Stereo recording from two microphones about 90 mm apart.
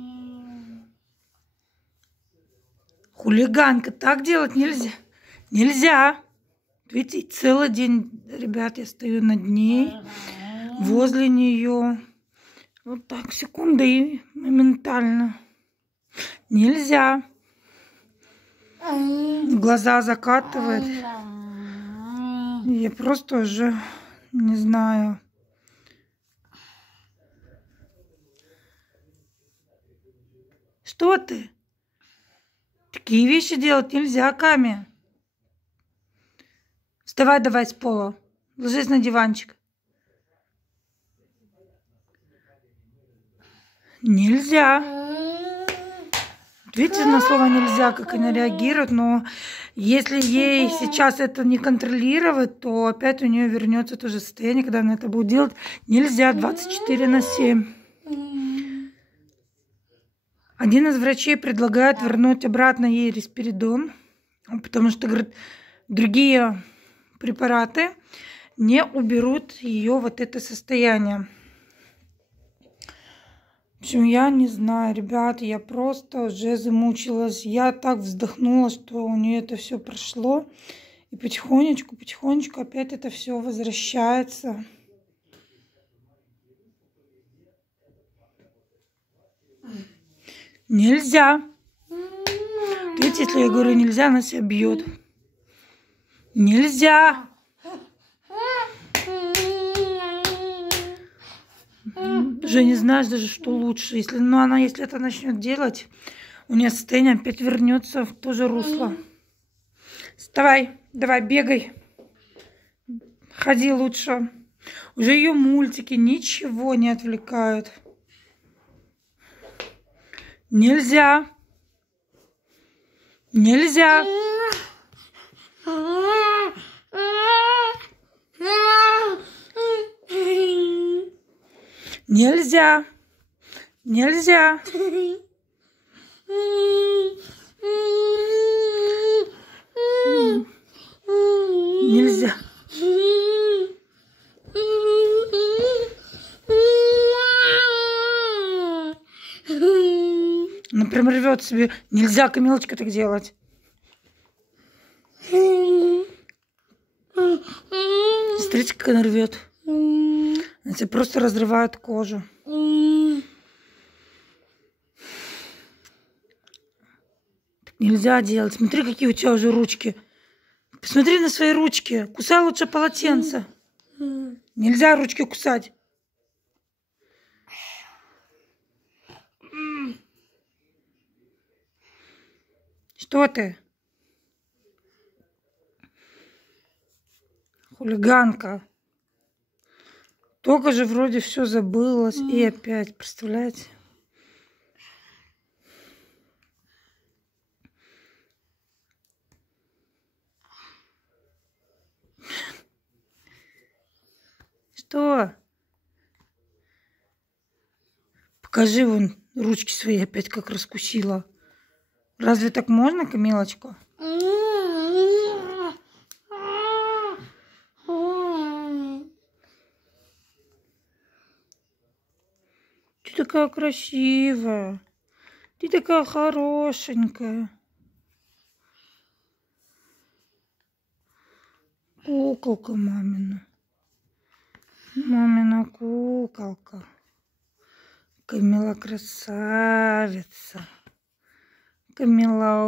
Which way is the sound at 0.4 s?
5° left (ahead or behind).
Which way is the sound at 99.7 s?
30° right (ahead or behind).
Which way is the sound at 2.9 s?
5° left (ahead or behind).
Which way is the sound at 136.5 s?
20° right (ahead or behind).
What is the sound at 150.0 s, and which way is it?
Humming, 20° right (ahead or behind).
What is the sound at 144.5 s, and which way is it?
Female singing, 15° right (ahead or behind).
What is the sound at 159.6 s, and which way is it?
Humming, 20° right (ahead or behind).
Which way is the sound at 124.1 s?
35° right (ahead or behind).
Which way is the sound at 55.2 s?
25° right (ahead or behind).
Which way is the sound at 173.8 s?
20° right (ahead or behind).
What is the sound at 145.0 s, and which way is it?
Humming, 25° right (ahead or behind).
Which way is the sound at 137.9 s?
35° right (ahead or behind).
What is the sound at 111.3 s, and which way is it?
Speech, 15° right (ahead or behind).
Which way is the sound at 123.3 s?
10° right (ahead or behind).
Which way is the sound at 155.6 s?
20° right (ahead or behind).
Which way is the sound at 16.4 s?
15° right (ahead or behind).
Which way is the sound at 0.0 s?
15° right (ahead or behind).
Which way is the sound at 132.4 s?
25° right (ahead or behind).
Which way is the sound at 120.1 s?
15° right (ahead or behind).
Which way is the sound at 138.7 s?
20° right (ahead or behind).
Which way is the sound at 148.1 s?
20° right (ahead or behind).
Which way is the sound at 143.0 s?
30° right (ahead or behind).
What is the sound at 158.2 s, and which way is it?
Speech, 10° right (ahead or behind).